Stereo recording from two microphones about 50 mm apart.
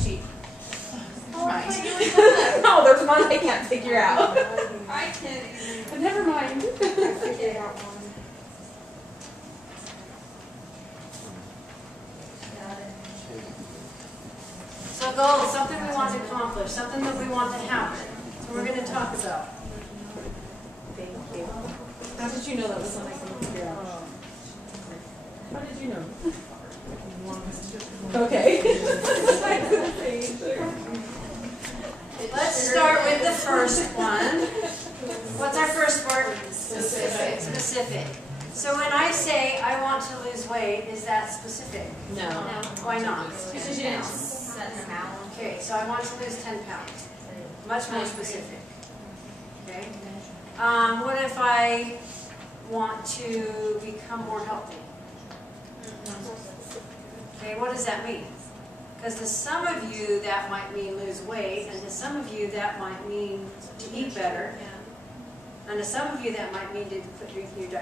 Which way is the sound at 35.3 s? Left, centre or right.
Centre.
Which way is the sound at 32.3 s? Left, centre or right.
Centre.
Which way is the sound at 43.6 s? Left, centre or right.
Centre.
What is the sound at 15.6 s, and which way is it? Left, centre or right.
A woman's voice, centre.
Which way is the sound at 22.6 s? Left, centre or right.
Centre.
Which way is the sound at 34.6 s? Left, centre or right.
Right.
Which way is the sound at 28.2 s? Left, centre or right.
Centre.